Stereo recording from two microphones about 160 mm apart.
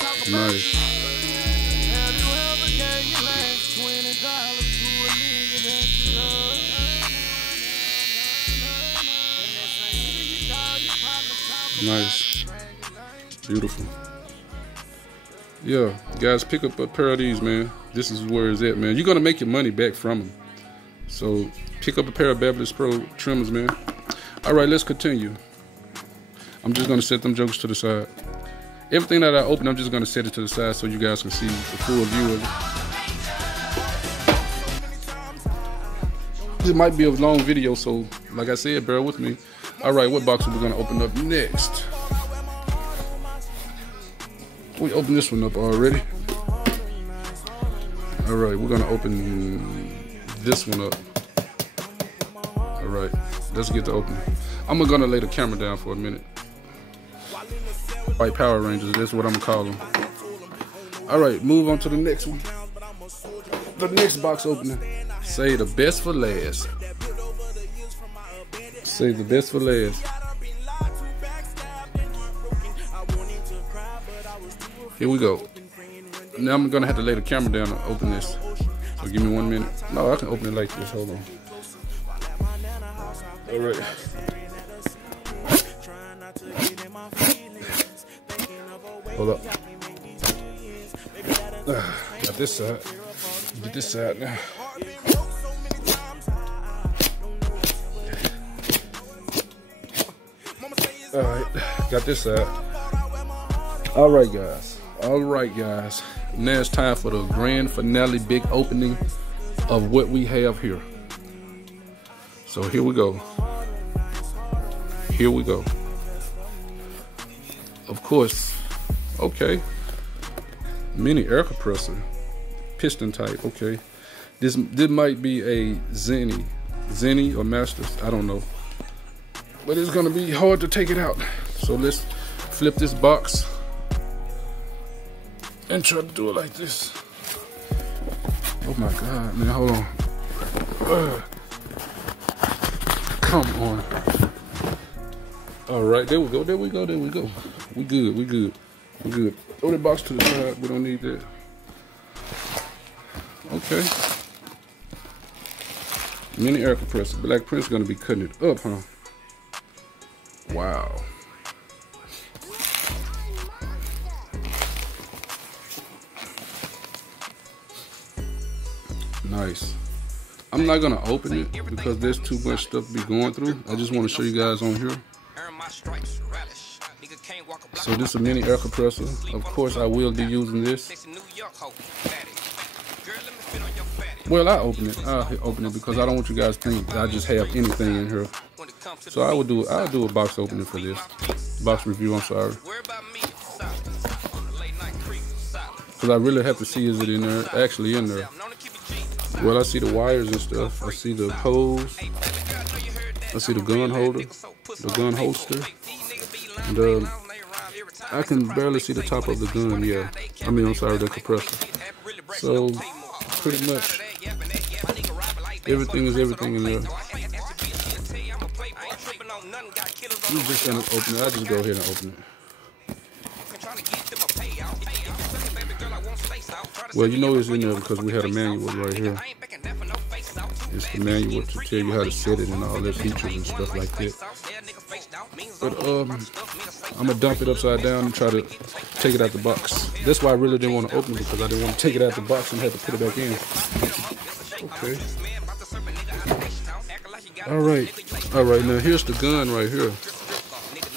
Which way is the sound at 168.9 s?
Centre (ahead or behind).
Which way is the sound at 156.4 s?
5° right (ahead or behind).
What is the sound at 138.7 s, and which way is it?
Speech, 20° right (ahead or behind).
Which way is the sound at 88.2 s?
Centre (ahead or behind).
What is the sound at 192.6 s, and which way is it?
Music, centre (ahead or behind).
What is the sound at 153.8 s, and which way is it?
Speech, 30° right (ahead or behind).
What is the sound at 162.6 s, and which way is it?
Music, 40° right (ahead or behind).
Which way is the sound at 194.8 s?
Centre (ahead or behind).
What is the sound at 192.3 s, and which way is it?
Speech, 20° right (ahead or behind).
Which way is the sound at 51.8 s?
5° left (ahead or behind).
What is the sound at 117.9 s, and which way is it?
Music, 5° left (ahead or behind).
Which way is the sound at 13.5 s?
Centre (ahead or behind).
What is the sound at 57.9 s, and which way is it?
Speech, centre (ahead or behind).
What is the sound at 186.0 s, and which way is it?
Speech, 20° right (ahead or behind).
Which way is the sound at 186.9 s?
Centre (ahead or behind).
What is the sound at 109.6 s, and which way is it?
Speech, 40° right (ahead or behind).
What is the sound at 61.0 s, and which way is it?
Speech, centre (ahead or behind).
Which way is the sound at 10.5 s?
5° right (ahead or behind).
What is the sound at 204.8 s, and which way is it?
Speech, 15° right (ahead or behind).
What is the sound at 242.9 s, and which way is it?
Speech, centre (ahead or behind).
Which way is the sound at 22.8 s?
Centre (ahead or behind).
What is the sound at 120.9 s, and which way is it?
Speech, 5° right (ahead or behind).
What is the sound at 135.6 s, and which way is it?
Speech, 30° right (ahead or behind).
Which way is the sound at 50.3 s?
Centre (ahead or behind).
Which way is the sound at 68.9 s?
10° right (ahead or behind).